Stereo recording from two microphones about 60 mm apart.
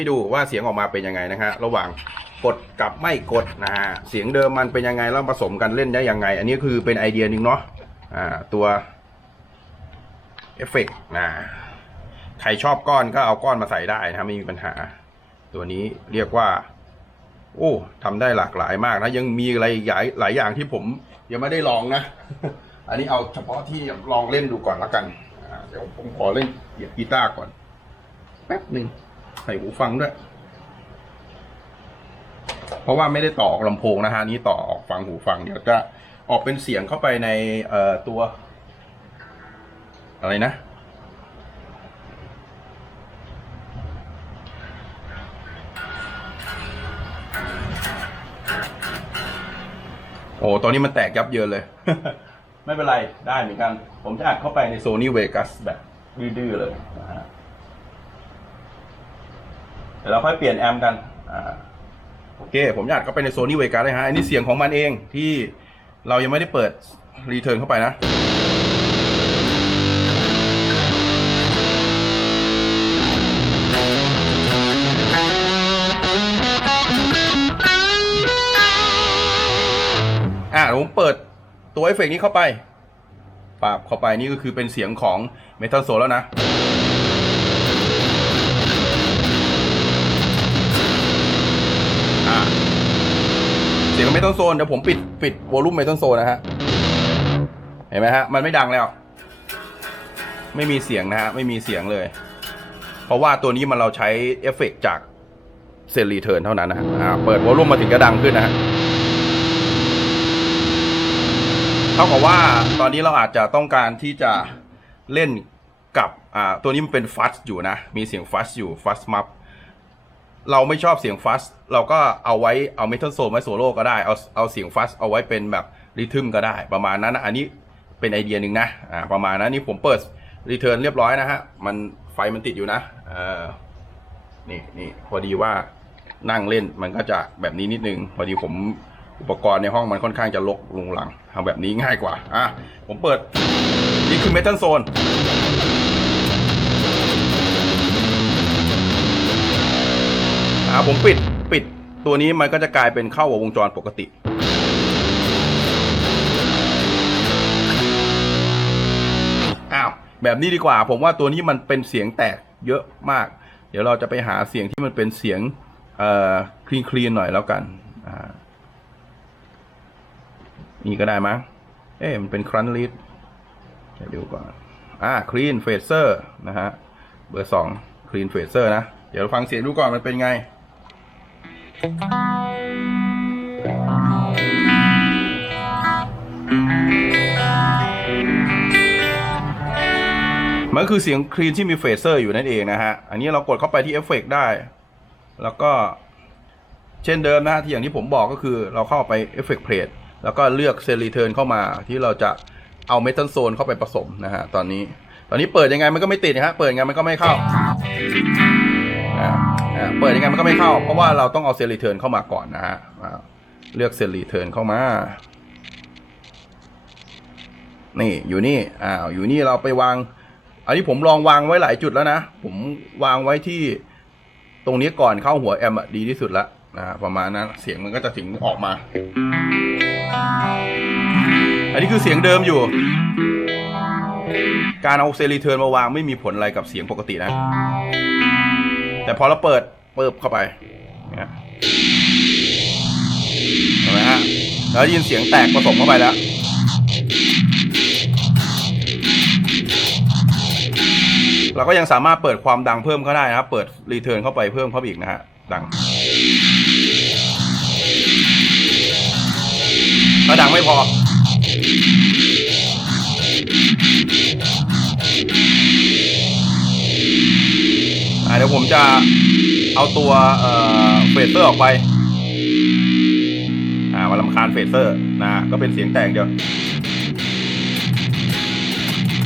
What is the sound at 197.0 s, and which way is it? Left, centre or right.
A man's voice, centre.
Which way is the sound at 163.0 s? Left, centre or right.
Centre.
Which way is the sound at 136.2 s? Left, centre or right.
Centre.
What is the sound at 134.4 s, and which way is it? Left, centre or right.
Speech, left.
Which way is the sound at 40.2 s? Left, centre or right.
Centre.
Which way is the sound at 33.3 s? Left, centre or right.
Centre.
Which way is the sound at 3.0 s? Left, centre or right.
Centre.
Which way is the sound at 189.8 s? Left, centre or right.
Centre.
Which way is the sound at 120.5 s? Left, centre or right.
Centre.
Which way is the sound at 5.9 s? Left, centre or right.
Left.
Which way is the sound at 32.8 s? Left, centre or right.
Left.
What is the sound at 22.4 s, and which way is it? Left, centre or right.
A man's voice, left.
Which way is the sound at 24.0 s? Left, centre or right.
Left.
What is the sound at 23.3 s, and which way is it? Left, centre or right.
Speech, left.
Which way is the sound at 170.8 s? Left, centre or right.
Centre.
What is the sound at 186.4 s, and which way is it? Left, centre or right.
Music, centre.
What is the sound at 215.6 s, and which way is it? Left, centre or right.
Music, centre.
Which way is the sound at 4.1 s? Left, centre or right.
Left.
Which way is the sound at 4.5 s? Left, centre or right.
Left.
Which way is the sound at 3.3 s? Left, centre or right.
Left.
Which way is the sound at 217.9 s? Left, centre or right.
Centre.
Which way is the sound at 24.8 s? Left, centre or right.
Left.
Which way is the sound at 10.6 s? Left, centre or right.
Centre.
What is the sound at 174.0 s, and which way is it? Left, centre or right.
A man's voice, centre.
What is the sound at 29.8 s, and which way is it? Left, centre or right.
Speech, centre.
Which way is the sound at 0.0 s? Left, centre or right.
Centre.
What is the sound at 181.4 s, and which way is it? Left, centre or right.
Music, centre.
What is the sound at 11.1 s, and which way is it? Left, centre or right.
A man's voice, centre.